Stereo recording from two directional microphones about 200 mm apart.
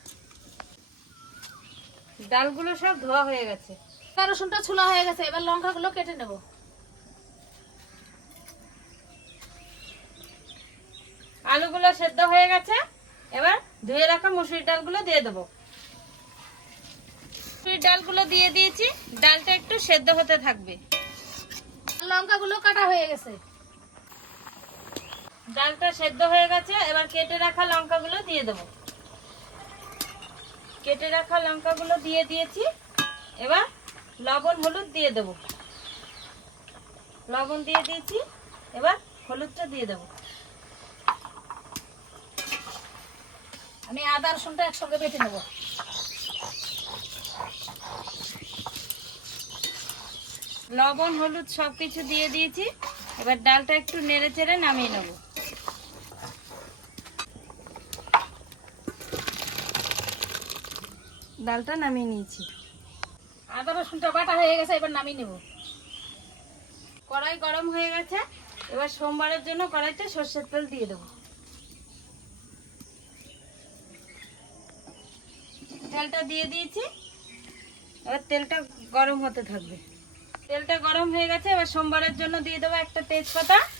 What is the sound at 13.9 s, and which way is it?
A woman's voice, 15° right (ahead or behind).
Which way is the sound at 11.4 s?
10° right (ahead or behind).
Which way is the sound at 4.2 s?
Centre (ahead or behind).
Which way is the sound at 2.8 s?
35° right (ahead or behind).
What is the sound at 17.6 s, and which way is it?
Speech, 50° right (ahead or behind).